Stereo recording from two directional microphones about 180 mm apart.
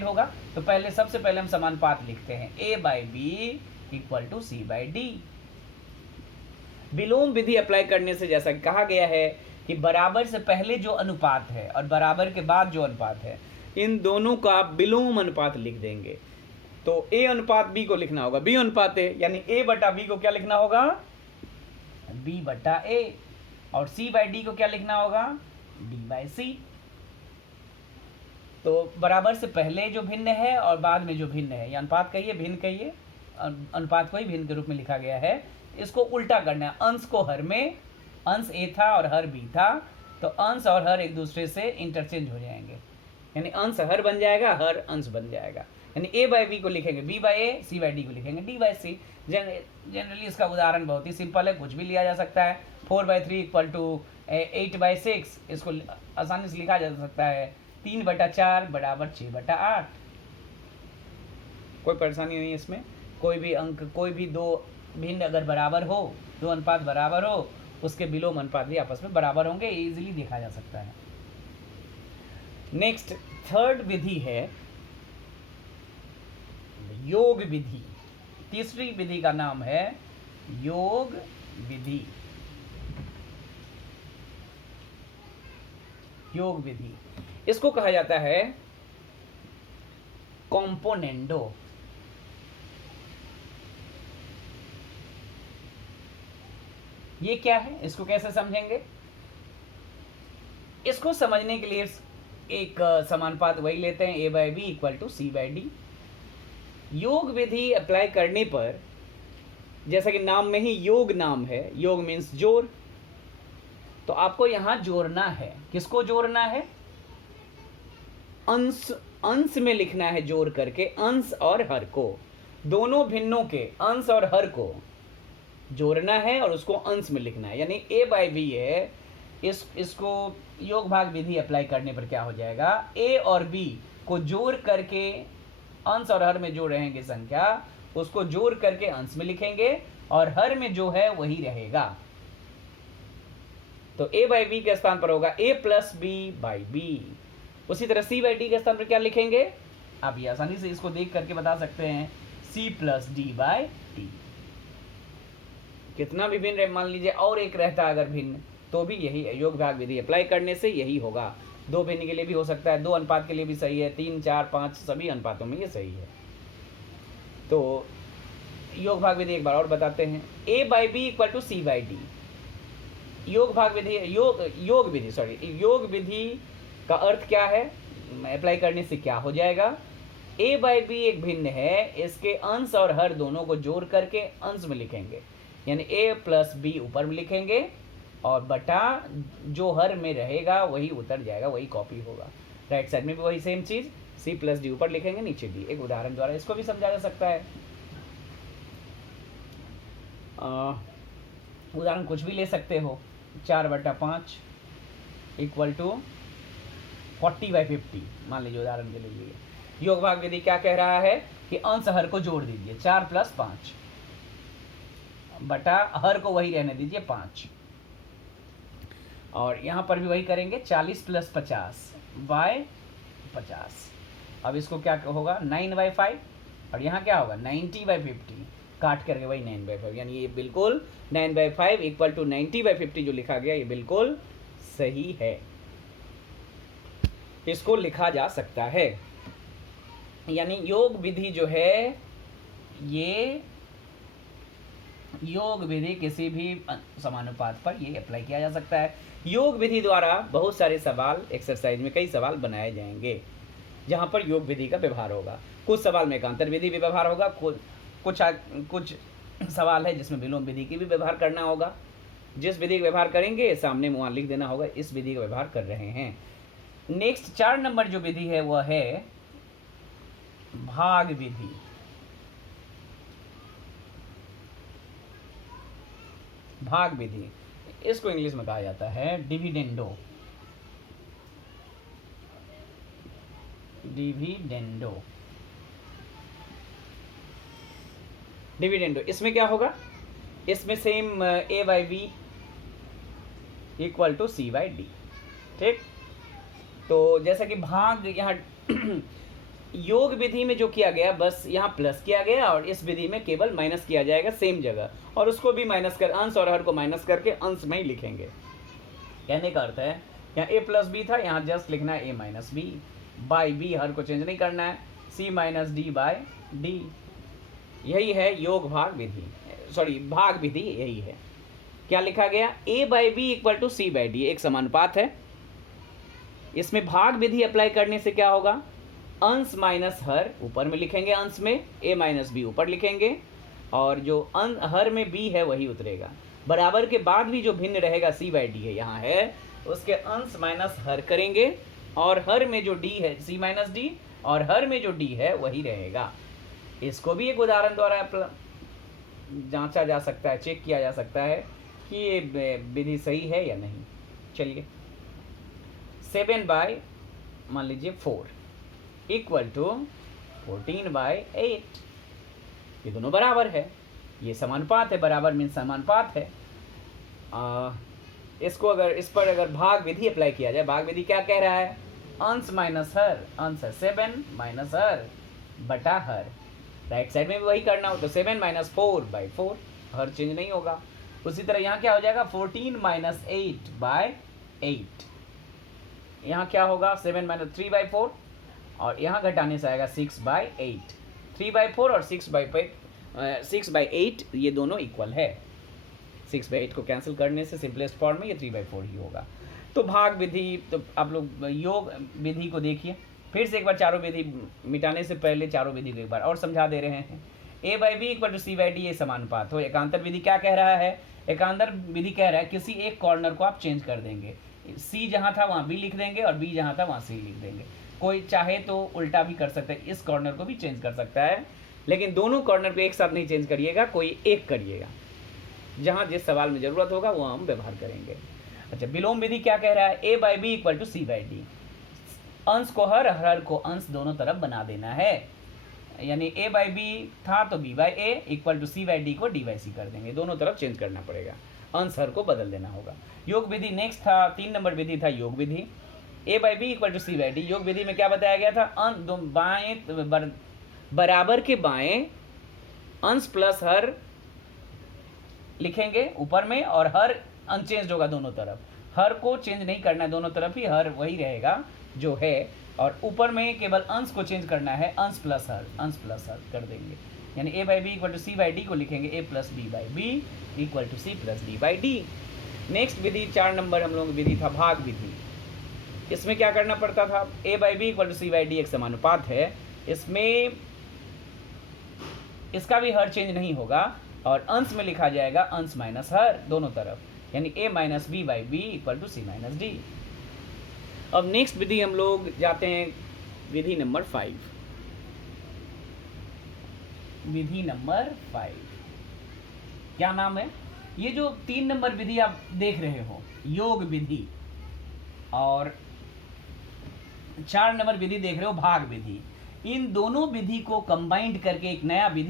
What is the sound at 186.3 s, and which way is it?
Speech, 40° left (ahead or behind).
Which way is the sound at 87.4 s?
40° left (ahead or behind).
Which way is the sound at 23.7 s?
40° left (ahead or behind).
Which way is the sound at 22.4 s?
40° left (ahead or behind).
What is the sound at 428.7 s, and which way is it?
Speech, 40° left (ahead or behind).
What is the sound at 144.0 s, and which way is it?
Speech, 40° left (ahead or behind).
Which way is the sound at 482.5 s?
35° left (ahead or behind).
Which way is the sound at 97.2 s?
35° left (ahead or behind).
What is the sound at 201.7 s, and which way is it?
Speech, 40° left (ahead or behind).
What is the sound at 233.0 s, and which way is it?
Speech, 40° left (ahead or behind).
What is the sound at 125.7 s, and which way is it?
Speech, 40° left (ahead or behind).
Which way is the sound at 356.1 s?
35° left (ahead or behind).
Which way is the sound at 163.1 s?
40° left (ahead or behind).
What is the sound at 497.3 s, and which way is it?
Speech, 40° left (ahead or behind).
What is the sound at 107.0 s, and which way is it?
Speech, 40° left (ahead or behind).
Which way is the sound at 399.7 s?
40° left (ahead or behind).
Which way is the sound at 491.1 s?
40° left (ahead or behind).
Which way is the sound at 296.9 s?
45° left (ahead or behind).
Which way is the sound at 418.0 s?
40° left (ahead or behind).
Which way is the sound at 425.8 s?
45° left (ahead or behind).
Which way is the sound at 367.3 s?
35° left (ahead or behind).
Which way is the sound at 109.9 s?
40° left (ahead or behind).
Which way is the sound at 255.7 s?
40° left (ahead or behind).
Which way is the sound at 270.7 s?
40° left (ahead or behind).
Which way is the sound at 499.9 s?
40° left (ahead or behind).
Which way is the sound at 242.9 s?
35° left (ahead or behind).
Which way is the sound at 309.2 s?
30° left (ahead or behind).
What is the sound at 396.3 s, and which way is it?
Speech, 40° left (ahead or behind).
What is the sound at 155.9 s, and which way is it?
Speech, 40° left (ahead or behind).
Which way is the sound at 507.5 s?
40° left (ahead or behind).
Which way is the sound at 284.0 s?
30° left (ahead or behind).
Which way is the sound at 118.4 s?
45° left (ahead or behind).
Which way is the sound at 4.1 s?
40° left (ahead or behind).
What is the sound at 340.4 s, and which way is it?
Speech, 35° left (ahead or behind).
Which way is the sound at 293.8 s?
40° left (ahead or behind).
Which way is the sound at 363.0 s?
35° left (ahead or behind).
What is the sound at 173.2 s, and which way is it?
Speech, 40° left (ahead or behind).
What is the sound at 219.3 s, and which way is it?
Speech, 40° left (ahead or behind).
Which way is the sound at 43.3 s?
45° left (ahead or behind).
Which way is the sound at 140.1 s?
35° left (ahead or behind).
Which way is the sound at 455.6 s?
35° left (ahead or behind).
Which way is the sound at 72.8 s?
35° left (ahead or behind).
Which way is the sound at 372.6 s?
30° left (ahead or behind).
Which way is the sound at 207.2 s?
35° left (ahead or behind).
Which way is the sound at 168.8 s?
40° left (ahead or behind).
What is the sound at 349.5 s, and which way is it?
Speech, 40° left (ahead or behind).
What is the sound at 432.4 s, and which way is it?
Speech, 40° left (ahead or behind).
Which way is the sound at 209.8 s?
40° left (ahead or behind).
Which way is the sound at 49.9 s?
40° left (ahead or behind).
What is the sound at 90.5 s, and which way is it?
Speech, 50° left (ahead or behind).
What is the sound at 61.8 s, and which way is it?
Speech, 40° left (ahead or behind).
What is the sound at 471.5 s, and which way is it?
Speech, 40° left (ahead or behind).